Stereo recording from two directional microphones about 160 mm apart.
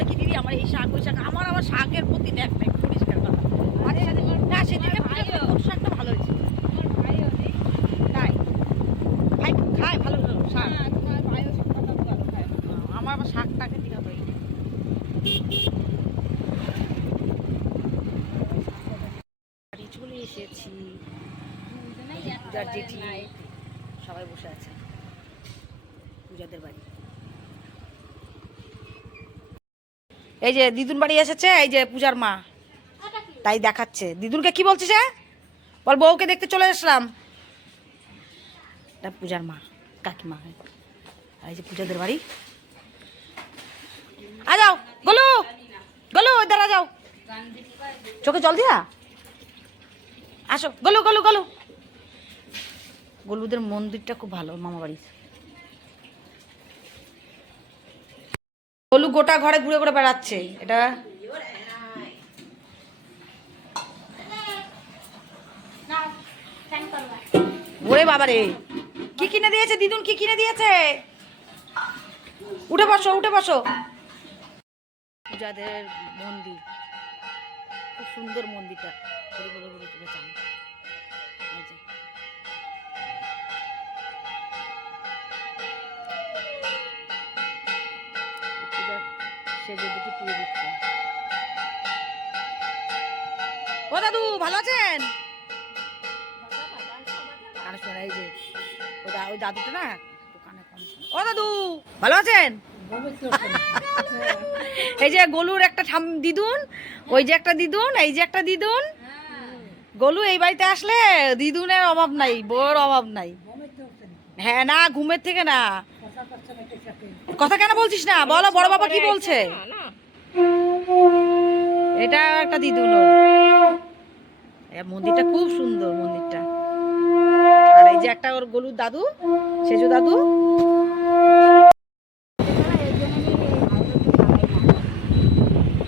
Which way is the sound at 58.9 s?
5° right (ahead or behind).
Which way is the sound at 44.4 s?
5° left (ahead or behind).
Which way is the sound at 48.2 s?
15° left (ahead or behind).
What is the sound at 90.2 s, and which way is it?
Music, 10° left (ahead or behind).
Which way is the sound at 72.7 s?
Centre (ahead or behind).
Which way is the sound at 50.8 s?
5° right (ahead or behind).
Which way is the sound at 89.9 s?
10° right (ahead or behind).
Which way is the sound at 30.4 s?
Centre (ahead or behind).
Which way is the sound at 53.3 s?
5° right (ahead or behind).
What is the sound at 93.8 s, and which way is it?
Speech, 5° left (ahead or behind).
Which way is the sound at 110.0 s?
Centre (ahead or behind).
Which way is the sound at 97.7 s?
Centre (ahead or behind).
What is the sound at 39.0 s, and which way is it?
A woman's voice, centre (ahead or behind).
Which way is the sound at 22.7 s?
75° left (ahead or behind).